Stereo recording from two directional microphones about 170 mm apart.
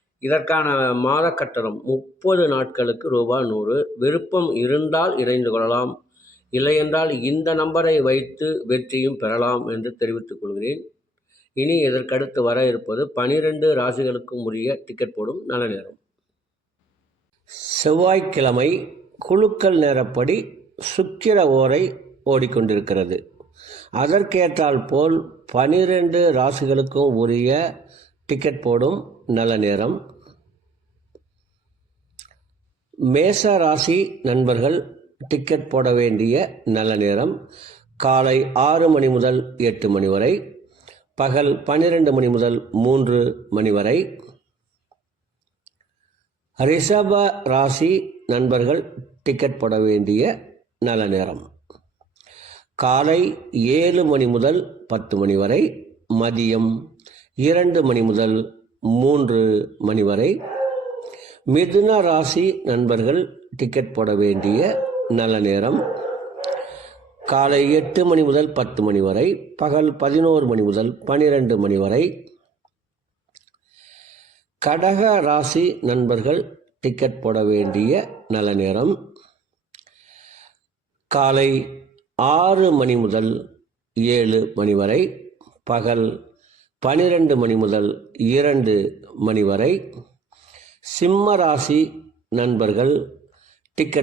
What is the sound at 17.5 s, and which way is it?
A man's voice, 35° right (ahead or behind).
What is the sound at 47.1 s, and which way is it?
A man's voice, 45° right (ahead or behind).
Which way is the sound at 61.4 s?
40° right (ahead or behind).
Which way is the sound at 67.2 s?
40° right (ahead or behind).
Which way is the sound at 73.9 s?
45° right (ahead or behind).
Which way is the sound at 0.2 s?
10° left (ahead or behind).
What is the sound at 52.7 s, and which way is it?
A man's voice, 40° right (ahead or behind).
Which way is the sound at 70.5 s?
40° right (ahead or behind).